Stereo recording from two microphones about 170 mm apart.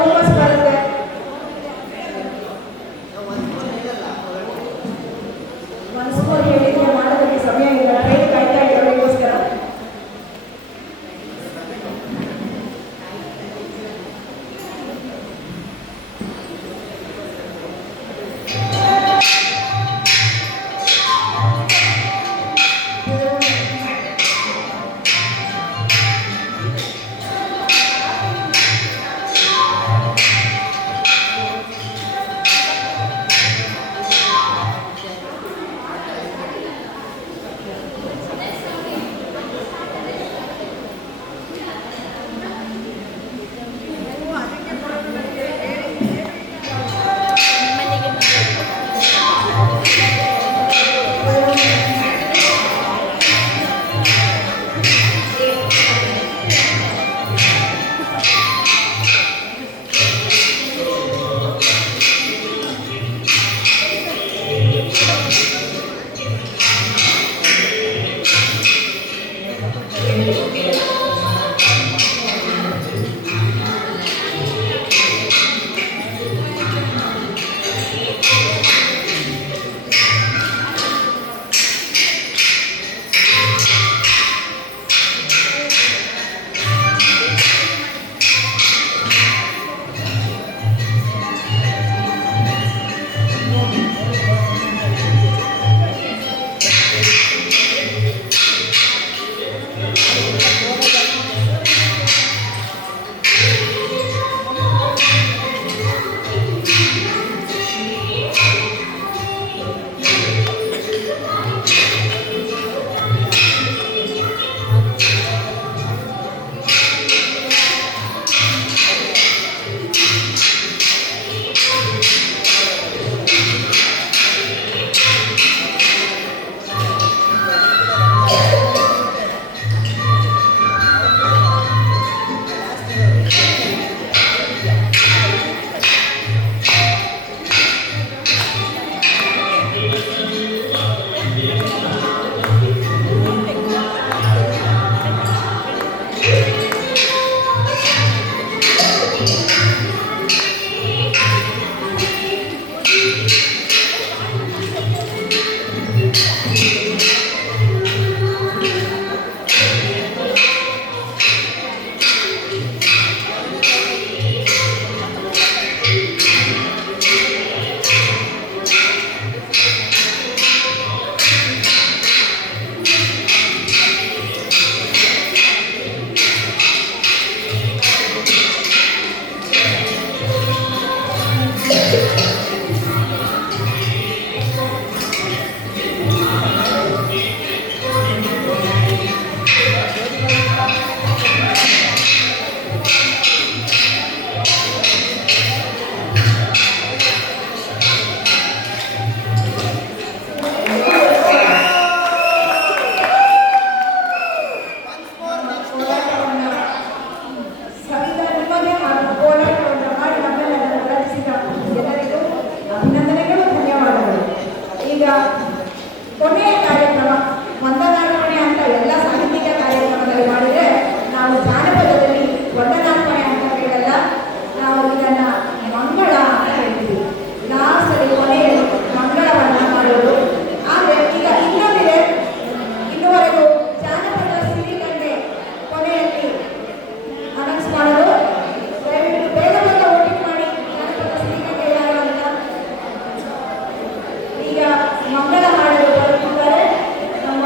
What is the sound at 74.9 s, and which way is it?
Music, 60° left (ahead or behind).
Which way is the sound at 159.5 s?
60° left (ahead or behind).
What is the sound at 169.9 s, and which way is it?
Music, 60° left (ahead or behind).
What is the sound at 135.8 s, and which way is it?
Whip, 60° left (ahead or behind).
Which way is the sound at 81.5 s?
60° left (ahead or behind).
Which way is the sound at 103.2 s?
60° left (ahead or behind).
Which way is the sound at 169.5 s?
60° left (ahead or behind).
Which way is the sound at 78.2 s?
60° left (ahead or behind).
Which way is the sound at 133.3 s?
60° left (ahead or behind).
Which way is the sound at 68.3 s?
60° left (ahead or behind).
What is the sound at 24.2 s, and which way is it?
Music, 60° left (ahead or behind).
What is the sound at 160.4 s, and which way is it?
Music, 60° left (ahead or behind).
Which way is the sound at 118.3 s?
60° left (ahead or behind).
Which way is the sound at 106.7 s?
60° left (ahead or behind).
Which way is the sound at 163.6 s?
60° left (ahead or behind).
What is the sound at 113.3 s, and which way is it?
Music, 60° left (ahead or behind).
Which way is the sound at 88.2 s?
60° left (ahead or behind).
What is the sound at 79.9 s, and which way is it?
Music, 60° left (ahead or behind).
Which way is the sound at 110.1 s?
60° left (ahead or behind).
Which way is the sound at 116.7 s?
60° left (ahead or behind).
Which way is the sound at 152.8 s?
60° left (ahead or behind).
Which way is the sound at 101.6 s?
60° left (ahead or behind).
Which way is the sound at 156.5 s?
60° left (ahead or behind).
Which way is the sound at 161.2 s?
60° left (ahead or behind).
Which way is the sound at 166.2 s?
60° left (ahead or behind).